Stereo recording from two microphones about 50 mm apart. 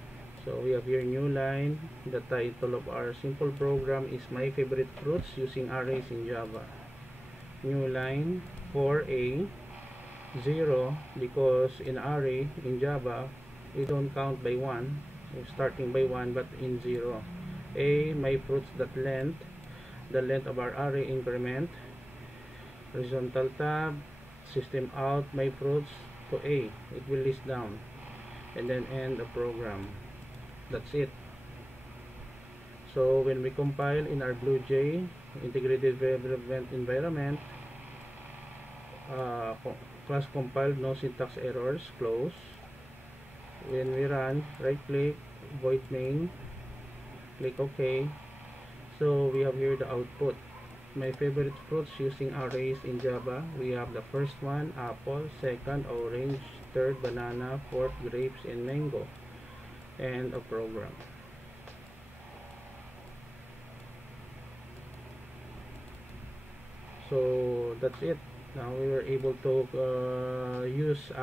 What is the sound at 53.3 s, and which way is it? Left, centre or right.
Speech, centre.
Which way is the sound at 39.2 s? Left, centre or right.
Centre.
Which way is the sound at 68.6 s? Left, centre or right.
Centre.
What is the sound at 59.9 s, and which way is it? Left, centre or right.
Speech, centre.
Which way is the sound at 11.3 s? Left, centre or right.
Centre.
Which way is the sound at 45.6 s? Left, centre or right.
Right.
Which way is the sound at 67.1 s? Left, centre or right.
Right.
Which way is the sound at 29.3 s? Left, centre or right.
Centre.